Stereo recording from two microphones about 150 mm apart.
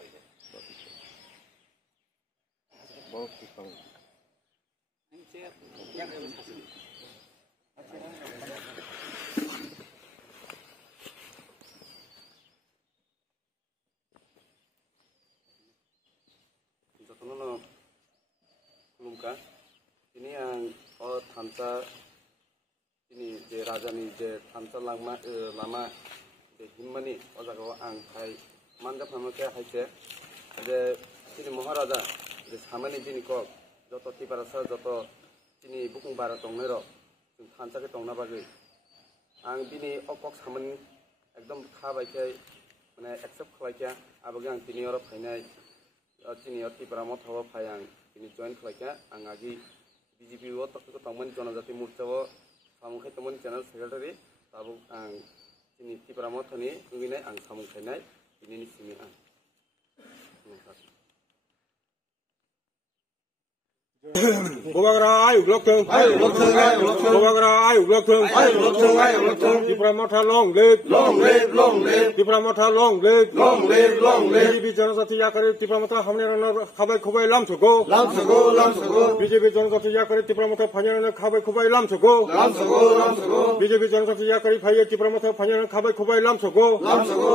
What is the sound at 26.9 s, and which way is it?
Speech, 25° right (ahead or behind).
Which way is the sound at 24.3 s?
25° right (ahead or behind).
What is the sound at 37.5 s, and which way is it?
Speech, 20° right (ahead or behind).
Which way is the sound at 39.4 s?
20° right (ahead or behind).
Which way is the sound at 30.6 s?
25° right (ahead or behind).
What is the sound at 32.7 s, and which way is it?
Speech, 20° right (ahead or behind).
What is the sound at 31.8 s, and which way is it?
Crumpling, 45° right (ahead or behind).